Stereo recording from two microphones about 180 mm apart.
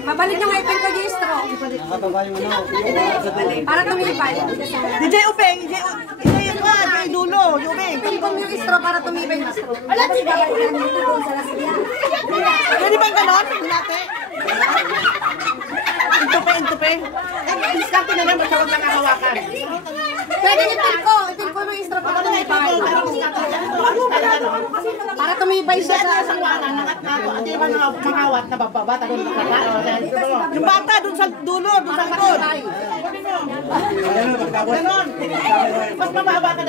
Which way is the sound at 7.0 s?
45° left (ahead or behind).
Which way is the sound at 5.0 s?
45° left (ahead or behind).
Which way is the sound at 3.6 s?
10° right (ahead or behind).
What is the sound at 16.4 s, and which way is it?
Speech, 30° left (ahead or behind).